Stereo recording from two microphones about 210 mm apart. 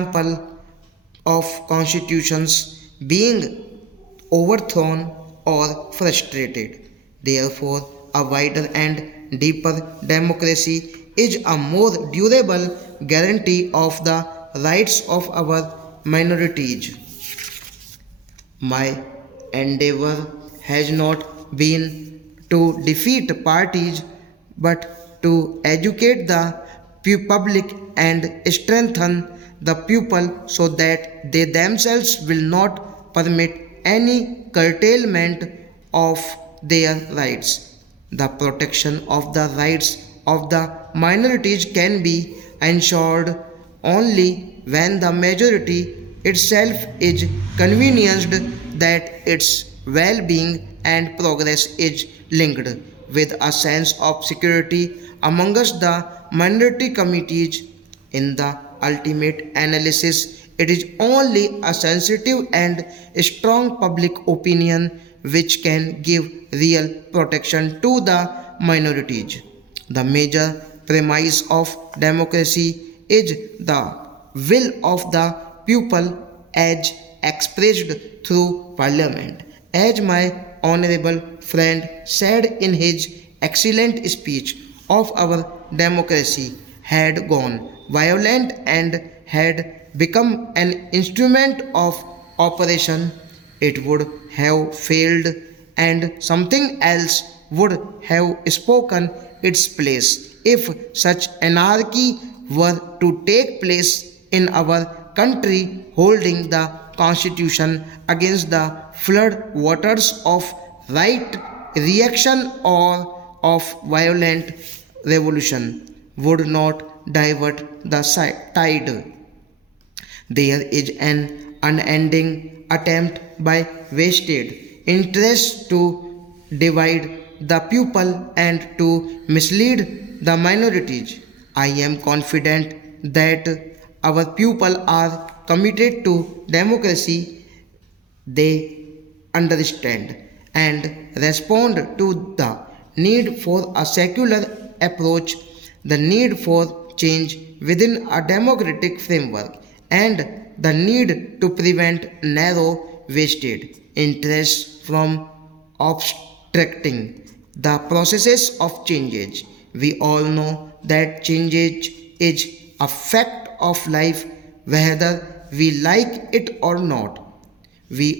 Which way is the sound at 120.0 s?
50° right (ahead or behind).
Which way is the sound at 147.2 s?
50° right (ahead or behind).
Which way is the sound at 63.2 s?
50° right (ahead or behind).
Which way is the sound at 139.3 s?
50° right (ahead or behind).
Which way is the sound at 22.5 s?
50° right (ahead or behind).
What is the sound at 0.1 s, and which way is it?
A man's voice, 45° right (ahead or behind).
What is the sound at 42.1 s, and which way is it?
A man's voice, 50° right (ahead or behind).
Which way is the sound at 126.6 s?
50° right (ahead or behind).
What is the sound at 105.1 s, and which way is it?
A man's voice, 50° right (ahead or behind).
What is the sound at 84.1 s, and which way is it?
A man's voice, 50° right (ahead or behind).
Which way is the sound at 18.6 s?
45° right (ahead or behind).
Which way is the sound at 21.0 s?
45° right (ahead or behind).